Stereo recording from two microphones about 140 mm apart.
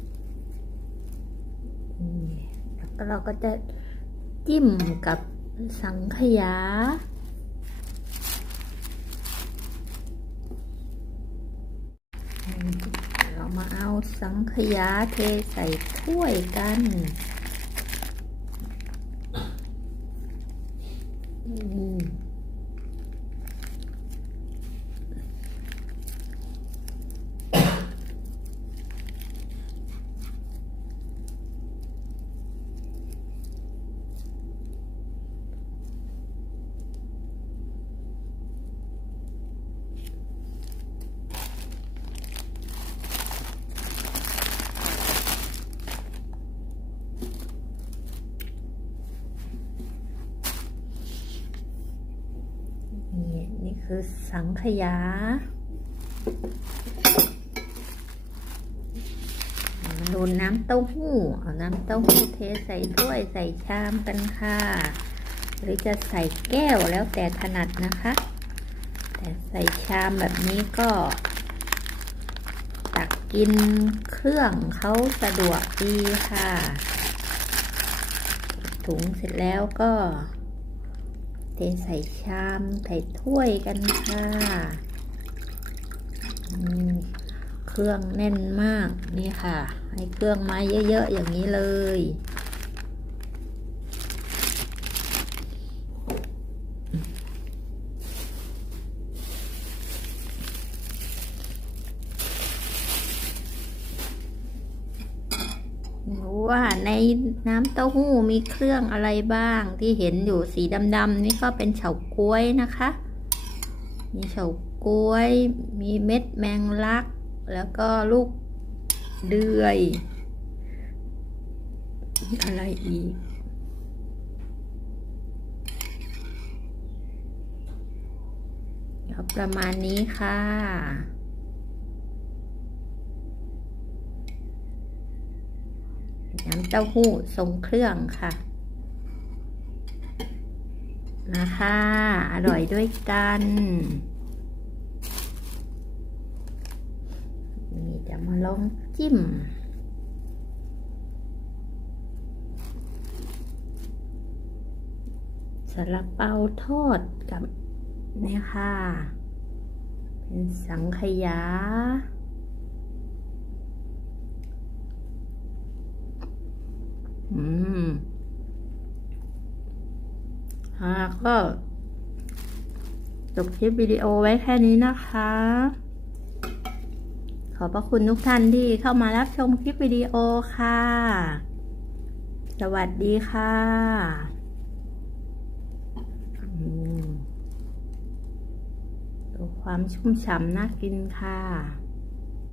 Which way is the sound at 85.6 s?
35° right (ahead or behind).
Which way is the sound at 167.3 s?
5° left (ahead or behind).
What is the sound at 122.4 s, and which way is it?
Speech, centre (ahead or behind).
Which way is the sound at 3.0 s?
20° left (ahead or behind).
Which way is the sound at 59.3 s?
20° right (ahead or behind).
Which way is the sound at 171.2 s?
10° left (ahead or behind).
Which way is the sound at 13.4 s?
25° left (ahead or behind).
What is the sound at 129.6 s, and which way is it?
Speech, centre (ahead or behind).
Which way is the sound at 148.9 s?
30° left (ahead or behind).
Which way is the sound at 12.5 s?
Centre (ahead or behind).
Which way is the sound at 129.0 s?
10° right (ahead or behind).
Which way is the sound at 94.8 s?
30° right (ahead or behind).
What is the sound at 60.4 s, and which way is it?
Speech, 10° left (ahead or behind).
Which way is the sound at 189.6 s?
10° left (ahead or behind).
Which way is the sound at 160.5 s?
10° left (ahead or behind).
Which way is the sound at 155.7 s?
45° left (ahead or behind).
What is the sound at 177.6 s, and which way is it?
Speech, 15° left (ahead or behind).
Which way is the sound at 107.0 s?
Centre (ahead or behind).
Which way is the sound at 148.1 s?
30° left (ahead or behind).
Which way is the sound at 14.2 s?
25° left (ahead or behind).